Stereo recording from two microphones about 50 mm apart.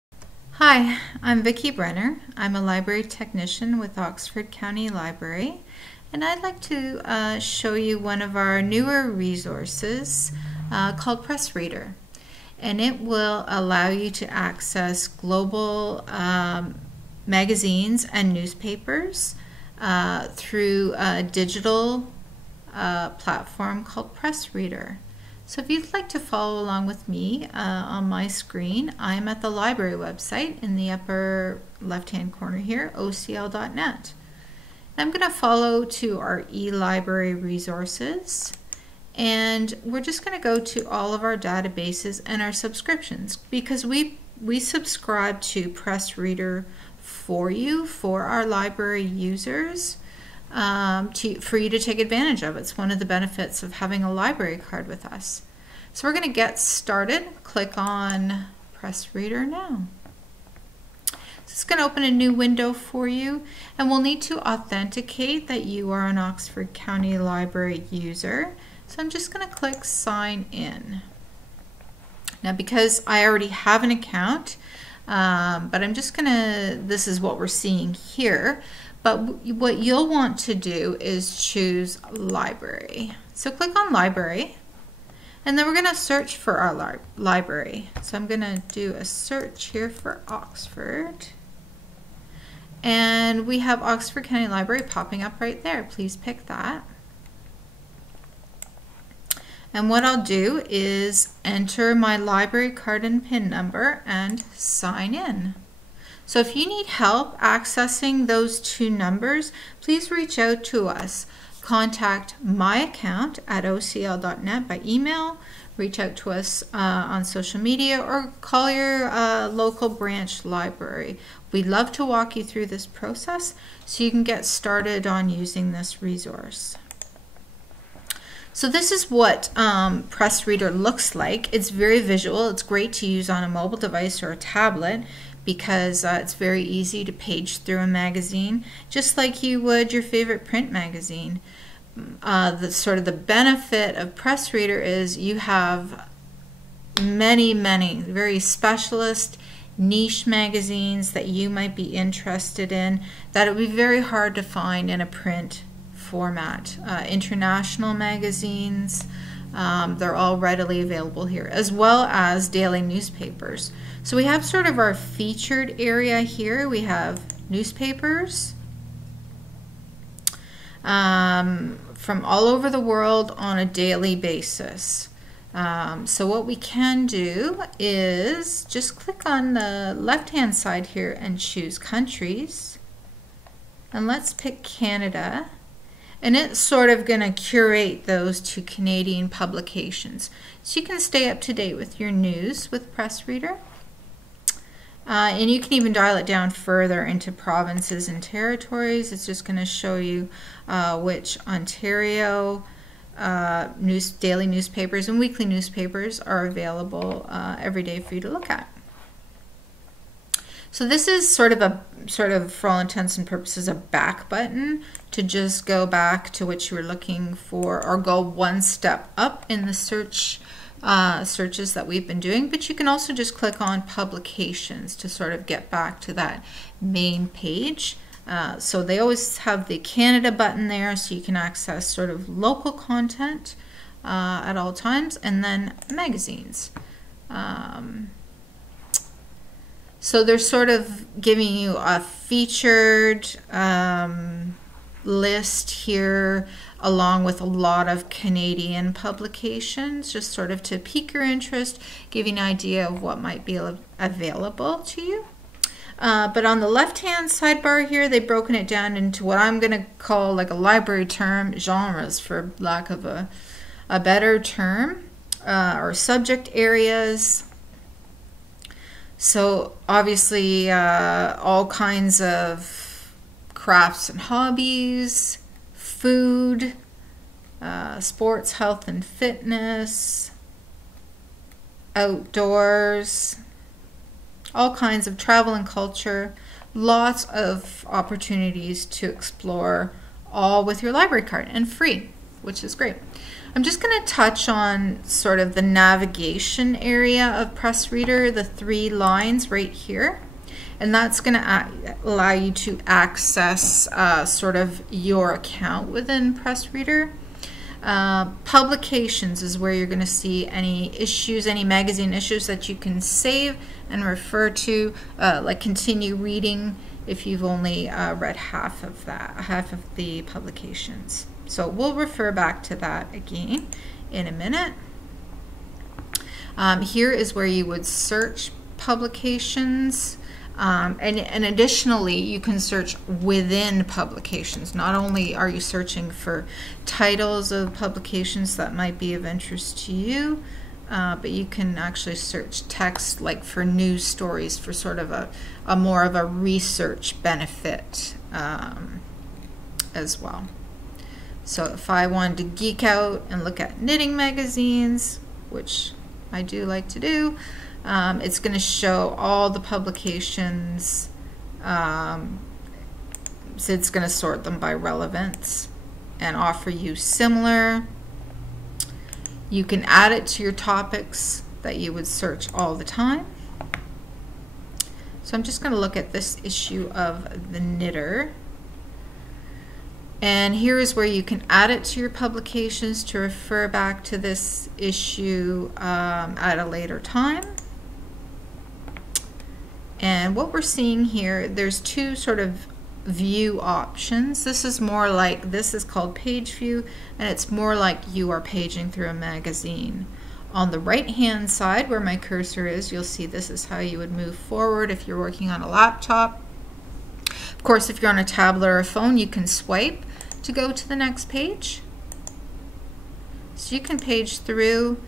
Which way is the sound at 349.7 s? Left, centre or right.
Centre.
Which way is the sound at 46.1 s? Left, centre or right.
Centre.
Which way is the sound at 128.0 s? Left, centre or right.
Centre.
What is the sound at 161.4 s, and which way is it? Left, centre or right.
A woman's voice, centre.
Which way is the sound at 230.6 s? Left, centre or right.
Centre.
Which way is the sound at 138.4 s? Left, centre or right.
Centre.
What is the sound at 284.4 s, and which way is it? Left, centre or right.
Speech, centre.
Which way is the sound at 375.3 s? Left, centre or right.
Centre.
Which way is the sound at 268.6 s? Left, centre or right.
Centre.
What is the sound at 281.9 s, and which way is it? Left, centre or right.
Speech, centre.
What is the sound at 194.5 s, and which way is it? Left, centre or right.
Computer keyboard, centre.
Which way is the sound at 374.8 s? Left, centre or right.
Centre.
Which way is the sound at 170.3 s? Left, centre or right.
Centre.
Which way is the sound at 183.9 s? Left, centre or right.
Centre.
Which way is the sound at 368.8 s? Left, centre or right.
Centre.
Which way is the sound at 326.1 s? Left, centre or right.
Centre.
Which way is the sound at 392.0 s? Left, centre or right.
Centre.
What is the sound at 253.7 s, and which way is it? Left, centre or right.
Speech, centre.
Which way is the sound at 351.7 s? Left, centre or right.
Centre.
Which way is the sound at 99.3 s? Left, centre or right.
Centre.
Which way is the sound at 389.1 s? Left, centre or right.
Centre.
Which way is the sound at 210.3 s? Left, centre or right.
Centre.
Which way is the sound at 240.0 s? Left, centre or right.
Centre.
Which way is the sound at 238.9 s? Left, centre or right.
Centre.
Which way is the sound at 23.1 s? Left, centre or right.
Centre.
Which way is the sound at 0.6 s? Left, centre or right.
Centre.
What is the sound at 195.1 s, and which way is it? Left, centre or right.
Speech, centre.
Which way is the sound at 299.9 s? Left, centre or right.
Centre.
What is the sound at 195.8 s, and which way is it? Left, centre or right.
Speech, centre.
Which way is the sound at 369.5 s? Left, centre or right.
Centre.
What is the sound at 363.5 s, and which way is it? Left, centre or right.
A woman's voice, centre.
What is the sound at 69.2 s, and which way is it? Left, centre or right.
A woman's voice, centre.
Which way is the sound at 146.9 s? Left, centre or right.
Centre.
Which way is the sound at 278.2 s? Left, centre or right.
Centre.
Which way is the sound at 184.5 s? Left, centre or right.
Centre.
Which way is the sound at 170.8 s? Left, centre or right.
Centre.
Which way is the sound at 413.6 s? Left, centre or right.
Centre.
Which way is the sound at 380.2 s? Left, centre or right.
Centre.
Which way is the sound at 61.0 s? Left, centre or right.
Centre.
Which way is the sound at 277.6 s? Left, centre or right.
Centre.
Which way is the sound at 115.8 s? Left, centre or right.
Centre.